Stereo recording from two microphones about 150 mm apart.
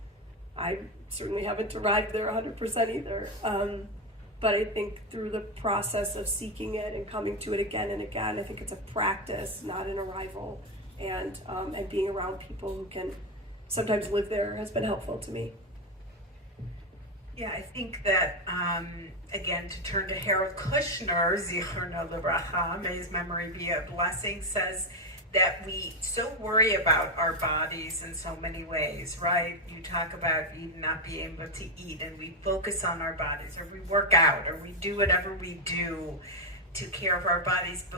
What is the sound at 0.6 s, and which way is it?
A woman's voice, 40° right (ahead or behind).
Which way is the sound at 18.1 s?
20° left (ahead or behind).